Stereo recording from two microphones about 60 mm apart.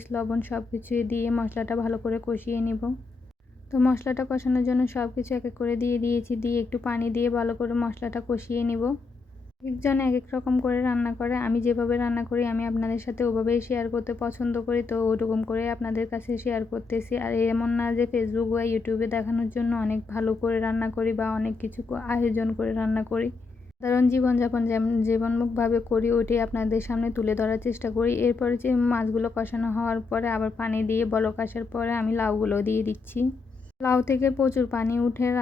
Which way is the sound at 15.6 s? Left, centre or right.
Left.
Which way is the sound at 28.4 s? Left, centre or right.
Left.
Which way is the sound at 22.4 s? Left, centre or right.
Centre.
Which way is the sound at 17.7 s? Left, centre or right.
Left.